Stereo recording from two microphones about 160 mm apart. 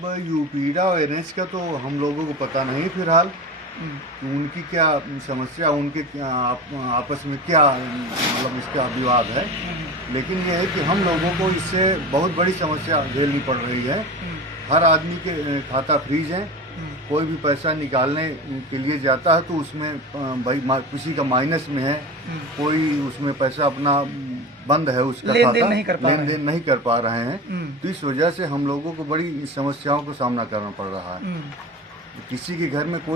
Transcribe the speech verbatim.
यूपीडा और एनएच का तो हम लोगों को पता नहीं फिलहाल, उनकी क्या समस्या, उनके क्या आप, आपस में क्या मतलब इसका विवाद है, लेकिन ये है कि हम लोगों को इससे बहुत बड़ी समस्या झेलनी पड़ रही है। हर आदमी के खाता फ्रीज है, कोई भी पैसा निकालने के लिए जाता है तो उसमें भाई किसी का माइनस में है, कोई उसमें पैसा अपना बंद है, उसका लेन देन नहीं कर पा लेन देन नहीं कर पा रहे हैं। तो इस वजह से हम लोगों को बड़ी समस्याओं का सामना करना पड़ रहा है। किसी के घर में कोई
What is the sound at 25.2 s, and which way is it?
A man's voice, 90° right.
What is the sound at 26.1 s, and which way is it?
A man's voice, 40° right (ahead or behind).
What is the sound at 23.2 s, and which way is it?
A man's voice, 35° right (ahead or behind).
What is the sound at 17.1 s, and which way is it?
A man's voice, 40° right (ahead or behind).